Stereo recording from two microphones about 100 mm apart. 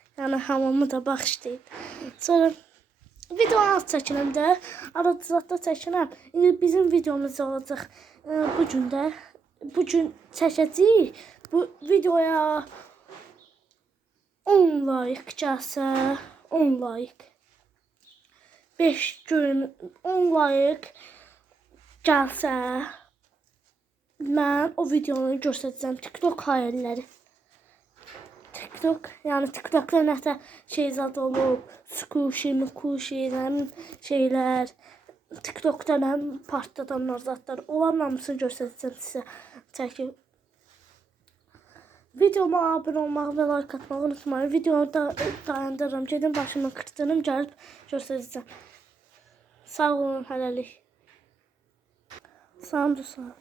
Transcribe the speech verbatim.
Yəni hamamı da bağışlayın. Sonra video az çəkirəm də, arada zatda çəkirəm. İndi bizim videomuz olacaq bu gün də. Bu gün çəkəcəyik. Bu videoya on like gəlsə, on like. beş gün on like gəlsə, mən o videonu göstərəcəm. TikTok hayalləri. TikTok, yəni TikTokda nəsə şey zad olub, squishy, mukuşi, şeylər. TikTokda mən partladanlar zadlar. Onların hamısını göstərəcəm sizə. Çəkib. Videoma abunə olmağı və like atmağı unutmayın. Videonu da dayandırırım. Gedim başımı qırtdırım, gəlib göstərəcəm. Sağ olun, hələlik. Sağ olun.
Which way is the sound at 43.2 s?
5° left (ahead or behind).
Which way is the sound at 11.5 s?
20° left (ahead or behind).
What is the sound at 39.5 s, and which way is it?
Speech, centre (ahead or behind).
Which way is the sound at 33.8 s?
10° left (ahead or behind).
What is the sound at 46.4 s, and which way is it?
Speech, 15° left (ahead or behind).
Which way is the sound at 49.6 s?
5° left (ahead or behind).